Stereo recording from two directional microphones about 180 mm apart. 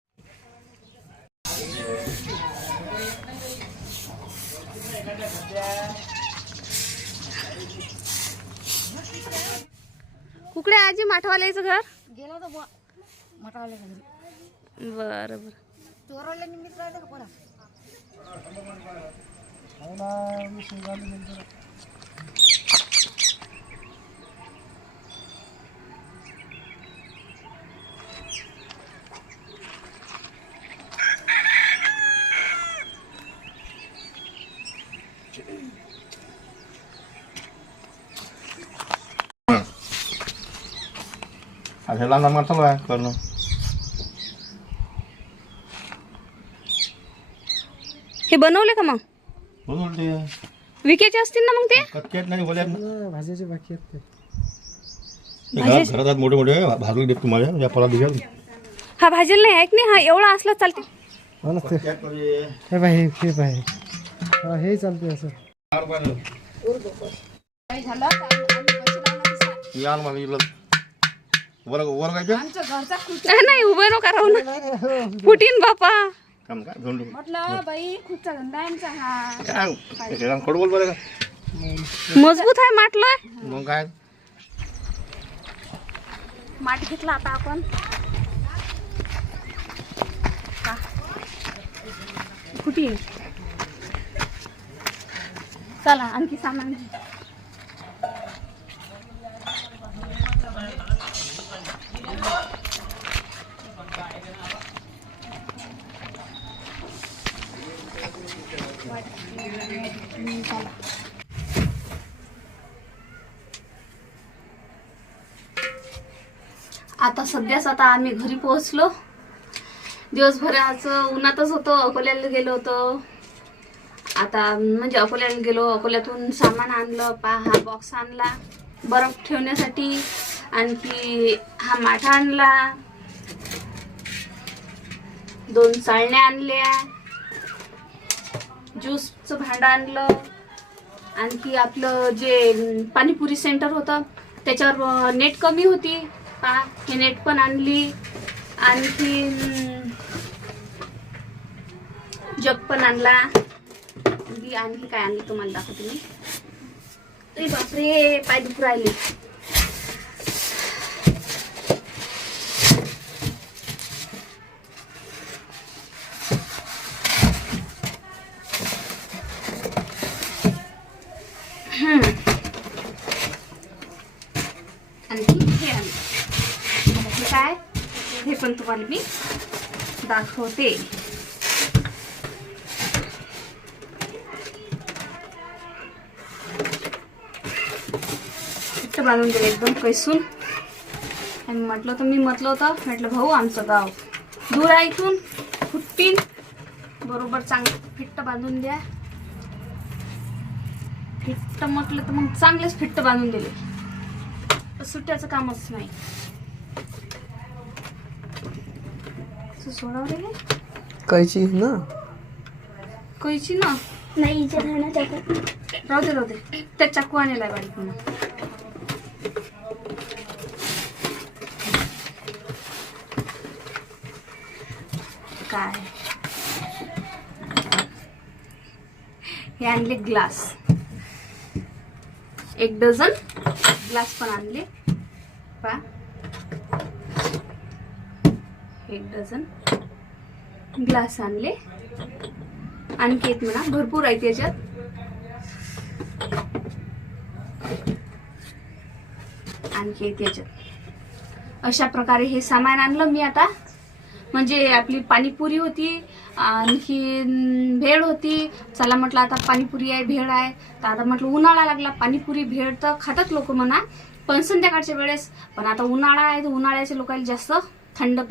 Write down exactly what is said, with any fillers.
कुकडे आजी माठवाल्याचं घर गेला तर माठवाल्याचं घरी. बरं बरं. चोरवल्या निमित्त राहतं का पोरा? Ada lantan kan selalu ya, karena हे बनवले का मग? बनवले. विकायचे असतील ना मग ते? कटकेट नाही बोलत ना, भाजीचे बाकी आहेत ते. घरात मोठे मोठे भाजून देत तुम्हाला या पला दिगाल. हा भाजीला नाही ऐक नाही, हा एवढा असला चालते. हो ना ते. हे बाई हे बाई. हा हे चालते असं. काय झालं? यार मला इला वर वर काय आमच्या घरचा खुर्चा नाही उभे नका राहू ना. फुटीन बापा. काम काय झोंडू म्हटलं बाई खुर्चा धंदा आमचा हा. काय काय खोड बोल बरं का. मजबूत आहे माटलं. मग काय माठ घेतला आता आपण. का फुटीन. चला आणखी सामान घे. आता सध्याच आता आम्ही घरी पोहोचलो. दिवसभराचं उन्हातच होतो. अकोल्याला गेलो होतो. आता म्हणजे अकोल्याला गेलो, अकोल्यातून सामान आणलं. पा हा बॉक्स आणला बर्फ ठेवण्यासाठी. आणखी हा माठा आणला. दोन चाळण्या आणल्या. ज्यूसचं भांडं आणलं. आणखी आपलं जे पाणीपुरी सेंटर होतं त्याच्यावर नेट कमी होती पा हे नेट पण आणली. आणखी जग पण आणला. आणखी काय आणलं तुम्हाला दाखवते मी. अरे बापरे पाय दुखू राहिले. काय हे पण तुम्हाला मी दाखवते. बांधून दिले एकदम कैसून. आणि म्हटलं तर मी म्हटलं होतं म्हटलं भाऊ आमचं गाव दूर आहे इथून फुटतील बरोबर चांगलं फिट्ट बांधून द्या. फिट्ट म्हटलं तर मग चांगलेच फिट्ट बांधून दिले. सुट्ट्याचं कामच नाही. सोडावले कैची ना कैची ना नाही राहू दे राहू दे. त्या चाकू आणलाय बारीक म्हणून. काय हे आणले ग्लास. एक डझन ग्लास पण आणले पा. एक डझन ग्लास आणले. आणखी एक म्हणा भरपूर आहे त्याच्यात. आणखी एक त्याच्यात अशा प्रकारे हे सामान आणलं मी आता. म्हणजे आपली पाणीपुरी होती आणखी भेळ होती. चला म्हटलं आता पाणीपुरी आहे भेळ आहे तर आता म्हटलं उन्हाळा लागला. पाणीपुरी भेळ तर खातात लोक म्हणा पण संध्याकाळच्या वेळेस. पण आता उन्हाळा आहे तर उन्हाळ्याच्या लोकांना जास्त थंड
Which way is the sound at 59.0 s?
10° left (ahead or behind).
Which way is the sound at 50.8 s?
5° left (ahead or behind).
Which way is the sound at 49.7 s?
30° right (ahead or behind).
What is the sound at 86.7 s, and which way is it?
Speech, 5° right (ahead or behind).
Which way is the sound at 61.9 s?
40° right (ahead or behind).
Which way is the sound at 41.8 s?
5° left (ahead or behind).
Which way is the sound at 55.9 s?
35° right (ahead or behind).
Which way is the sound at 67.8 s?
10° left (ahead or behind).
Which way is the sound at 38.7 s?
10° right (ahead or behind).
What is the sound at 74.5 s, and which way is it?
Speech, 20° left (ahead or behind).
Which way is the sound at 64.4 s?
20° left (ahead or behind).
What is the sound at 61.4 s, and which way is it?
Speech, 20° right (ahead or behind).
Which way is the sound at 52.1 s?
40° right (ahead or behind).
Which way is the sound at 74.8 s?
5° left (ahead or behind).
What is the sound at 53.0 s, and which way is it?
Speech, 30° left (ahead or behind).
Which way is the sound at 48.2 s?
10° left (ahead or behind).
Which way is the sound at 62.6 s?
10° right (ahead or behind).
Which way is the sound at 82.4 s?
15° left (ahead or behind).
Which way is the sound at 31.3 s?
65° left (ahead or behind).